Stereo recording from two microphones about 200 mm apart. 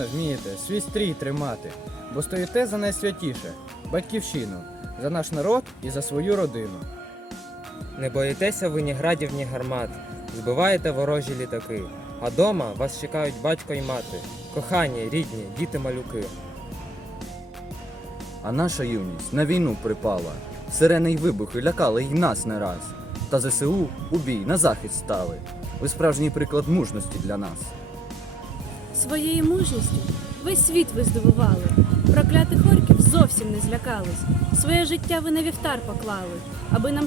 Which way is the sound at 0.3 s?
15° left (ahead or behind).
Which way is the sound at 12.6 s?
15° right (ahead or behind).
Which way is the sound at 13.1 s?
5° left (ahead or behind).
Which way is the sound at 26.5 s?
15° right (ahead or behind).